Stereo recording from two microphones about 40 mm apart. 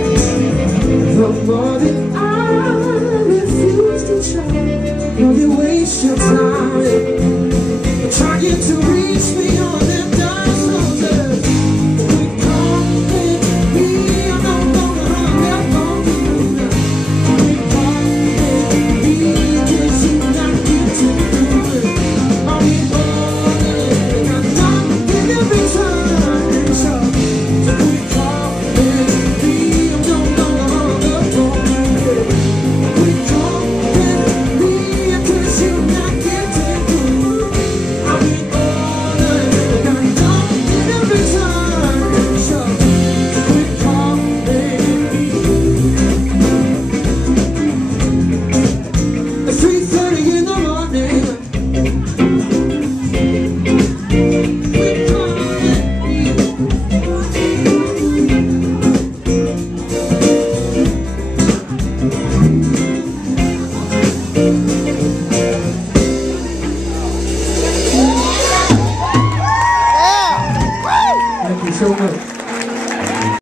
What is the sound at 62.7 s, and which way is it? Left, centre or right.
Music, right.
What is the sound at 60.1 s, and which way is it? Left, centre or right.
Music, centre.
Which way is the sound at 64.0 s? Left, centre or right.
Centre.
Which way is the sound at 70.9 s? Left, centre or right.
Centre.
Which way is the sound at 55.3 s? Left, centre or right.
Centre.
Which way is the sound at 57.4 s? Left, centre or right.
Centre.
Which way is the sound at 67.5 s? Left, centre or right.
Centre.